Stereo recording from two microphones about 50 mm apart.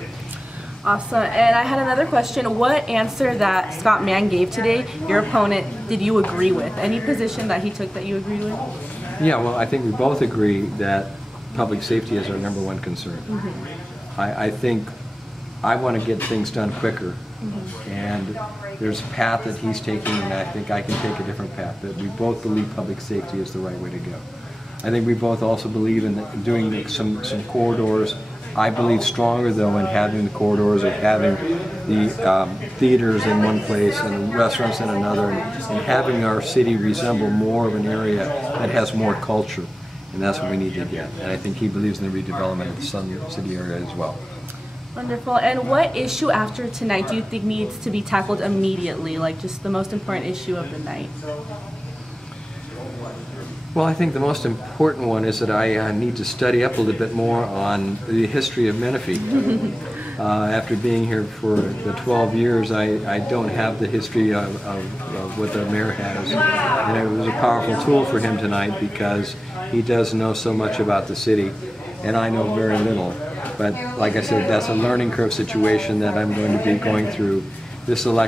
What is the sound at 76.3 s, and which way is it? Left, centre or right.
Speech, left.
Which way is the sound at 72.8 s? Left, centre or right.
Centre.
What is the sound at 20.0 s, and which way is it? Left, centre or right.
Speech, left.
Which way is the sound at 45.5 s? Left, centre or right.
Centre.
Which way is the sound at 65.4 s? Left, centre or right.
Centre.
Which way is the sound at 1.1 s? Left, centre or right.
Centre.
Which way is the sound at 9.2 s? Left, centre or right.
Left.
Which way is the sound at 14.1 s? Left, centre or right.
Centre.